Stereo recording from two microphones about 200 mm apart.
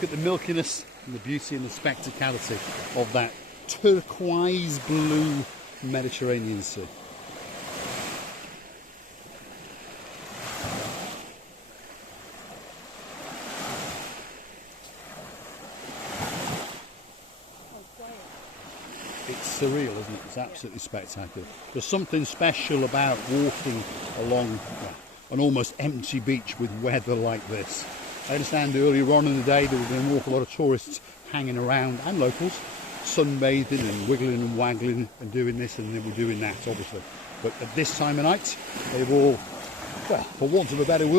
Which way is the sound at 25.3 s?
40° left (ahead or behind).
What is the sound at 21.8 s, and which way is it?
Speech, 35° left (ahead or behind).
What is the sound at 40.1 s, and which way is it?
Speech, 40° left (ahead or behind).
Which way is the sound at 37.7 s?
45° left (ahead or behind).